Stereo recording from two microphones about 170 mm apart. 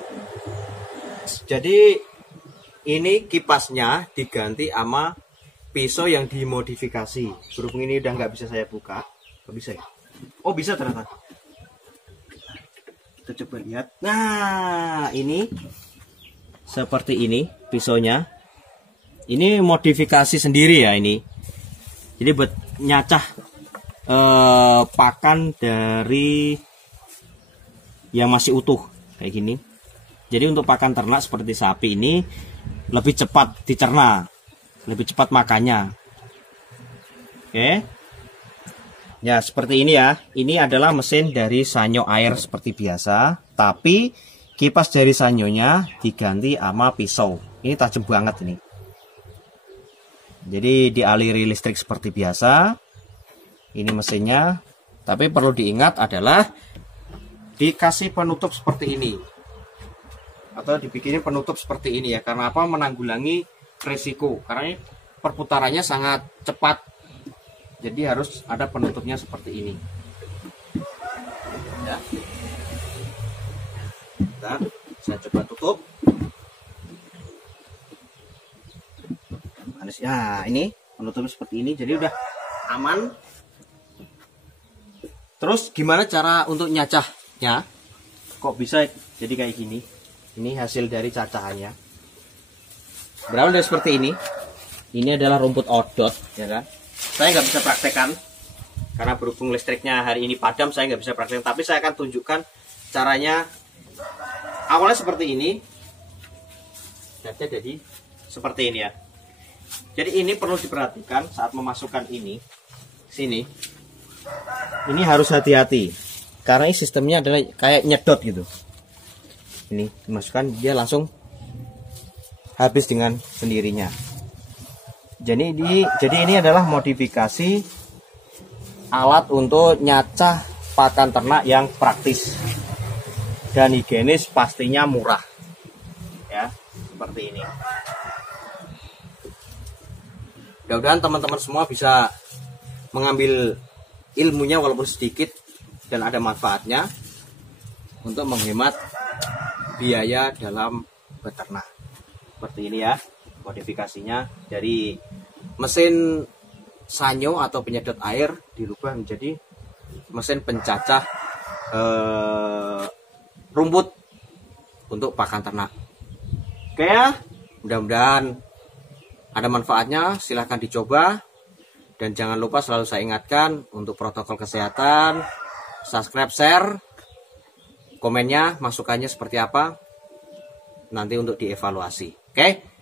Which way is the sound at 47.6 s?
45° left (ahead or behind).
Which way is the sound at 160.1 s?
10° left (ahead or behind).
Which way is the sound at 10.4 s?
5° left (ahead or behind).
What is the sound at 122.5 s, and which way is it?
A man's voice, 20° left (ahead or behind).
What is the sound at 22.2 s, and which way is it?
Speech, 45° left (ahead or behind).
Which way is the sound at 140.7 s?
15° left (ahead or behind).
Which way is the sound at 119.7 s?
10° left (ahead or behind).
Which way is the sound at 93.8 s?
5° left (ahead or behind).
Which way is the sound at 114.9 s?
15° left (ahead or behind).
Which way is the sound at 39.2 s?
30° left (ahead or behind).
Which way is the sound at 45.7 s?
35° left (ahead or behind).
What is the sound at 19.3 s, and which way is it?
Speech, 40° left (ahead or behind).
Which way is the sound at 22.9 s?
50° left (ahead or behind).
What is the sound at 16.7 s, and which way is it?
Speech, 40° left (ahead or behind).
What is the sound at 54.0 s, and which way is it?
Speech, 50° left (ahead or behind).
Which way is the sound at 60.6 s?
15° left (ahead or behind).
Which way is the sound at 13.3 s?
5° right (ahead or behind).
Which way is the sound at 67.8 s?
20° left (ahead or behind).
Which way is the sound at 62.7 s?
5° left (ahead or behind).